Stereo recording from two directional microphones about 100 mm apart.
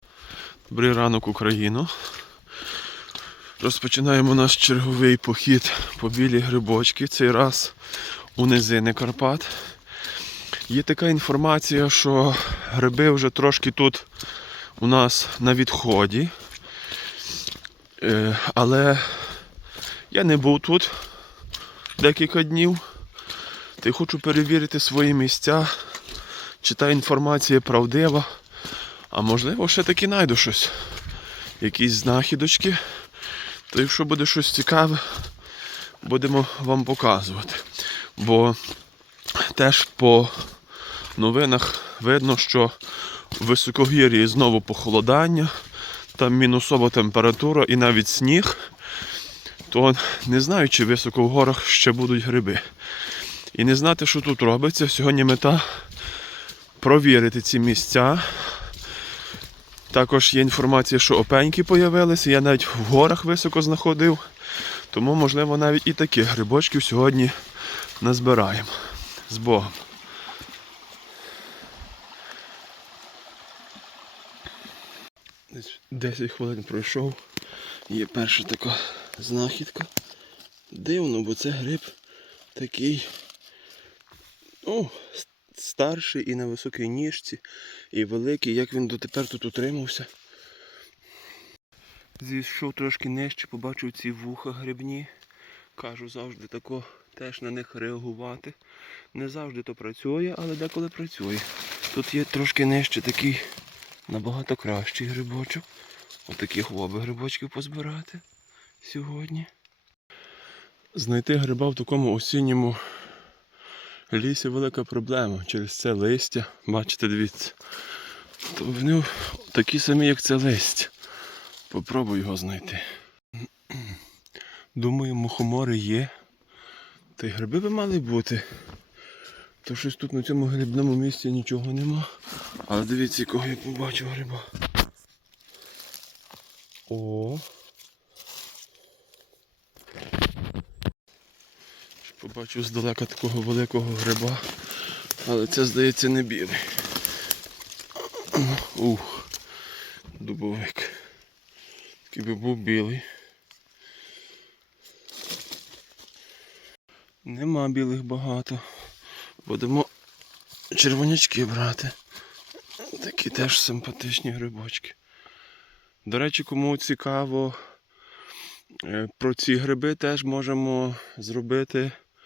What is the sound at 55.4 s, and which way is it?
Speech, 10° right (ahead or behind).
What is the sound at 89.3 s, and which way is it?
Speech, 80° right.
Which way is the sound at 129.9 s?
20° right (ahead or behind).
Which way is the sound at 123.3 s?
30° right (ahead or behind).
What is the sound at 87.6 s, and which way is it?
Speech, 60° right (ahead or behind).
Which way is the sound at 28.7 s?
30° right (ahead or behind).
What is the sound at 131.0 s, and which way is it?
Speech, 60° right (ahead or behind).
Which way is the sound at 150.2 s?
15° right (ahead or behind).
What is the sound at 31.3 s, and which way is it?
Speech, 30° right (ahead or behind).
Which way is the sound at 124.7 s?
15° right (ahead or behind).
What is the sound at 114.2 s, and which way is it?
Speech, 50° right (ahead or behind).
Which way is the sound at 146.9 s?
30° right (ahead or behind).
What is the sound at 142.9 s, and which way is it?
Speech, 65° right (ahead or behind).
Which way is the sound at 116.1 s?
50° right (ahead or behind).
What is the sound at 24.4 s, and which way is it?
Speech, 30° right (ahead or behind).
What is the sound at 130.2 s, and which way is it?
Speech, 35° right (ahead or behind).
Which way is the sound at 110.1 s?
15° right (ahead or behind).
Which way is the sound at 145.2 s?
55° right (ahead or behind).